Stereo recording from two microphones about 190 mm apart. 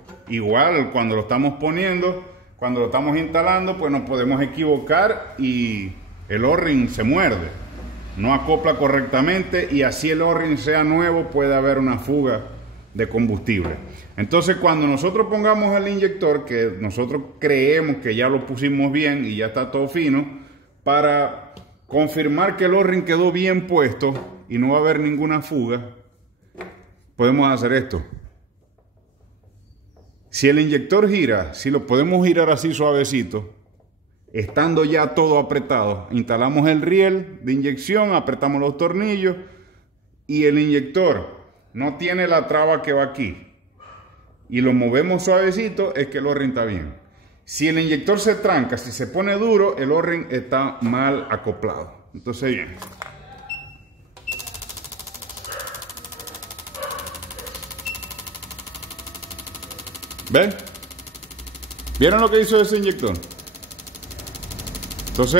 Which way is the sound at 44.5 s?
60° right (ahead or behind).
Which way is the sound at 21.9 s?
60° right (ahead or behind).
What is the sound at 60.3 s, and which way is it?
Speech, 40° right (ahead or behind).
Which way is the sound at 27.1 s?
65° right (ahead or behind).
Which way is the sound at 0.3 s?
50° right (ahead or behind).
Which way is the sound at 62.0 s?
25° right (ahead or behind).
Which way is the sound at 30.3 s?
60° right (ahead or behind).